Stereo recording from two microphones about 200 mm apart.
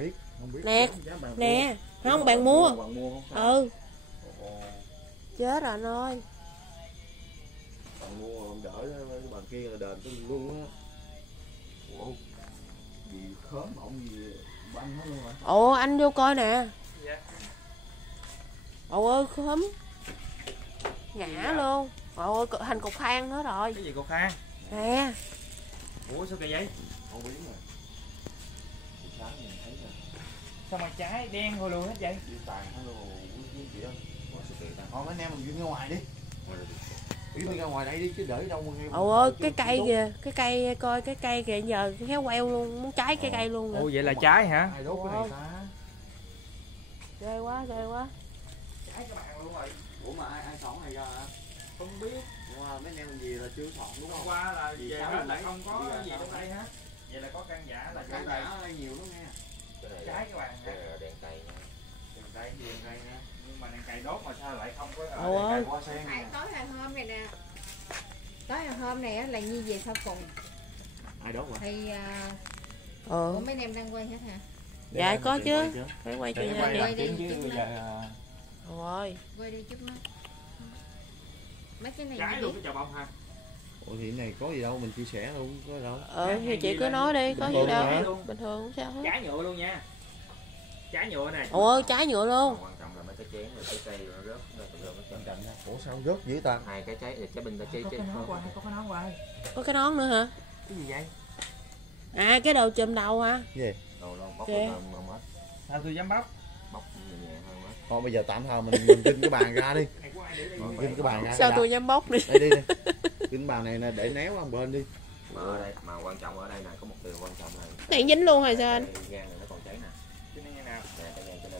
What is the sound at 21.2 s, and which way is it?
Speech, 5° right (ahead or behind).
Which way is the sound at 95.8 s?
55° right (ahead or behind).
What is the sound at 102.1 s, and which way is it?
Speech, 35° right (ahead or behind).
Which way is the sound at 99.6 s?
25° right (ahead or behind).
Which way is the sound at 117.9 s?
35° left (ahead or behind).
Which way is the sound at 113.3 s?
55° right (ahead or behind).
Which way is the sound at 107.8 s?
55° right (ahead or behind).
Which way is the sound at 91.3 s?
20° right (ahead or behind).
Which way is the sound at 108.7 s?
35° right (ahead or behind).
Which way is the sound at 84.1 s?
45° right (ahead or behind).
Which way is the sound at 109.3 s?
60° right (ahead or behind).